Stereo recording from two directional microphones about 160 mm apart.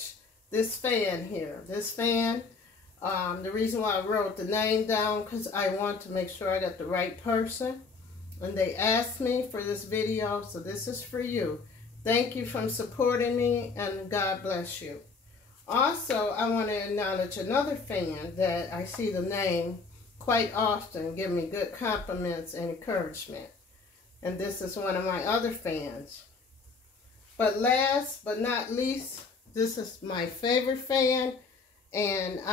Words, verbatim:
this fan here. This fan, um, the reason why I wrote the name down, because I want to make sure I got the right person. And they asked me for this video, so this is for you. Thank you for supporting me, and God bless you. Also, I want to acknowledge another fan that I see the name quite often give me good compliments and encouragement. And this is one of my other fans. But last but not least, this is my favorite fan, and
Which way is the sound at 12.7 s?
15° left (ahead or behind).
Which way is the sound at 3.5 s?
15° left (ahead or behind).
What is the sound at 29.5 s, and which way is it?
Speech, 25° left (ahead or behind).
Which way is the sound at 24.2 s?
15° left (ahead or behind).